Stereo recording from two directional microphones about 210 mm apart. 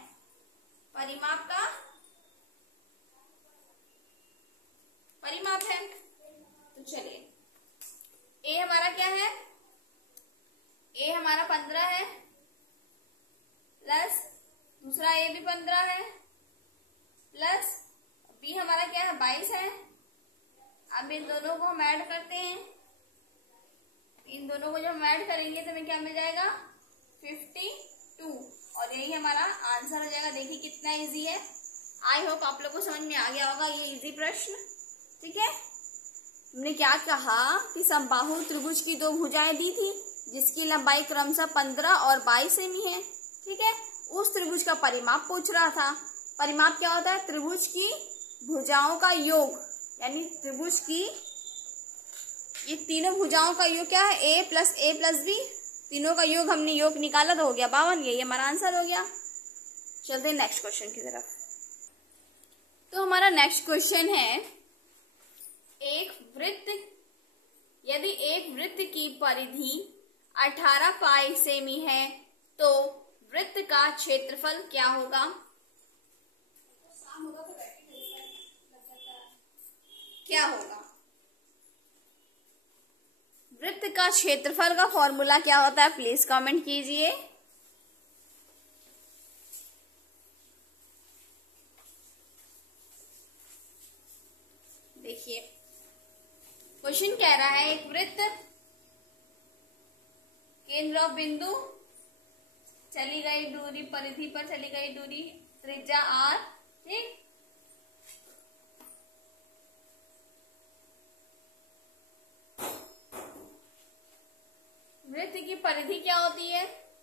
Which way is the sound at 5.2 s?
60° left (ahead or behind).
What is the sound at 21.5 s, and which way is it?
A woman's voice, 50° left (ahead or behind).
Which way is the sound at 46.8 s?
15° left (ahead or behind).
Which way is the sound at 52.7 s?
5° right (ahead or behind).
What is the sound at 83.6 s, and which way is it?
A woman's voice, 5° left (ahead or behind).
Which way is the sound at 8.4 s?
60° left (ahead or behind).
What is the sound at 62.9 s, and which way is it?
A woman's voice, centre (ahead or behind).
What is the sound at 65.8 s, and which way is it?
A woman's voice, 60° left (ahead or behind).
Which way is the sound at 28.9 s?
45° left (ahead or behind).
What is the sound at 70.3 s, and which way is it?
A woman's voice, 60° left (ahead or behind).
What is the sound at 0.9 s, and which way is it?
A woman's voice, 70° left (ahead or behind).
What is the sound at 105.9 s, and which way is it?
A woman's voice, 45° left (ahead or behind).